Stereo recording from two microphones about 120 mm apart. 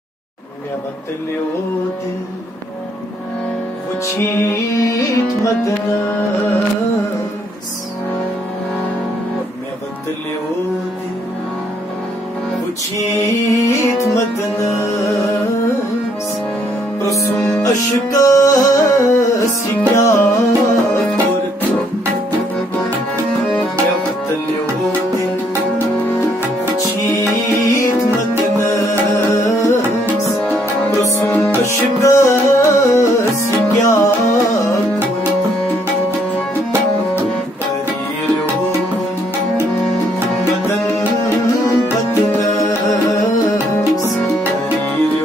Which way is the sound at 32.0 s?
25° left (ahead or behind).